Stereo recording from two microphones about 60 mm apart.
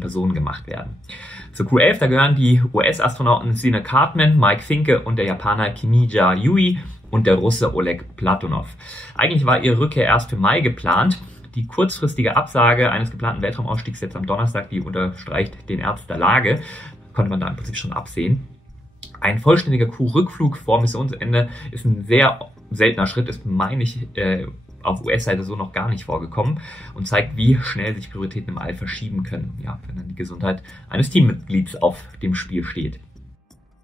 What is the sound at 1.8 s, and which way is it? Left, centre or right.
Speech, left.